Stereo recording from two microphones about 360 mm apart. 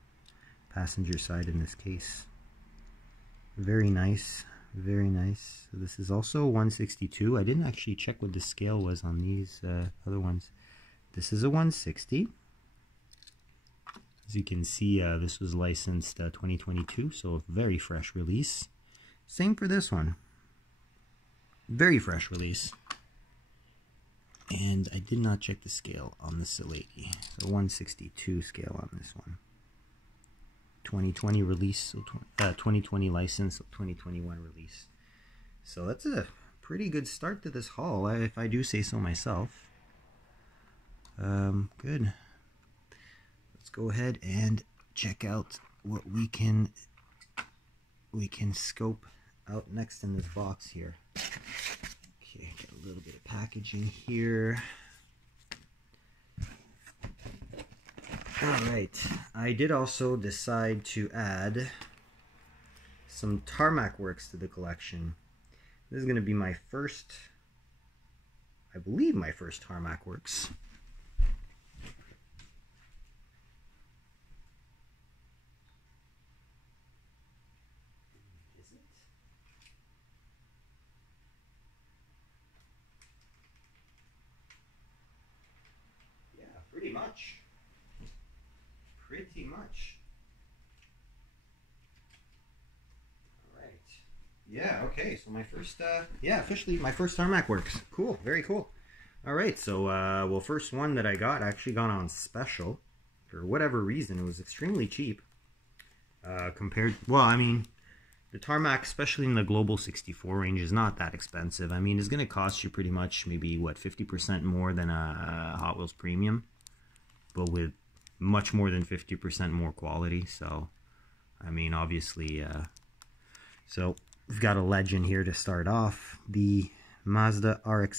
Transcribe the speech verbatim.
passenger side in this case. Very nice, very nice. So this is also one sixty-two. I didn't actually check what the scale was on these uh, other ones. This is a one sixty. As you can see, uh, this was licensed uh, twenty twenty-two, so a very fresh release. Same for this one. Very fresh release. And I did not check the scale on this lady. So one sixty-two scale on this one. twenty twenty release, so uh, twenty twenty license, so twenty twenty-one release. So that's a pretty good start to this haul, if I do say so myself. Um, good. Let's go ahead and check out what we can we can scope out next in this box here. Okay, got a little bit of packaging here. Alright, I did also decide to add some Tarmac Works to the collection. This is going to be my first, I believe my first Tarmac Works. Pretty much. Pretty much. Alright. Yeah, okay. So my first, uh, yeah, officially my first Tarmac Works. Cool. Very cool. Alright, so, uh, well, first one that I got actually got on special. For whatever reason, it was extremely cheap. Uh, compared, well, I mean, the Tarmac, especially in the Global sixty-four range, is not that expensive. I mean, it's going to cost you pretty much maybe, what, fifty percent more than a Hot Wheels Premium, but with much more than fifty percent more quality. So, I mean, obviously, uh, so we've got a legend here to start off. The Mazda R X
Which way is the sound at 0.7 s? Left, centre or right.
Centre.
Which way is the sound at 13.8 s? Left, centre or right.
Left.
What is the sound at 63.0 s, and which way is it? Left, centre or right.
Speech, centre.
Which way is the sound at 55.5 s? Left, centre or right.
Left.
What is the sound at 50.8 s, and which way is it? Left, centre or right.
Speech, right.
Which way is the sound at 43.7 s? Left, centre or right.
Centre.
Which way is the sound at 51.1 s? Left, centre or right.
Right.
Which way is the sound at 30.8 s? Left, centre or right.
Centre.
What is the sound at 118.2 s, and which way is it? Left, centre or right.
Speech, centre.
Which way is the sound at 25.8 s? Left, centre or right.
Centre.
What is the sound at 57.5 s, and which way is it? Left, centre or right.
Crumpling, right.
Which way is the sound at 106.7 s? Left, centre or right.
Centre.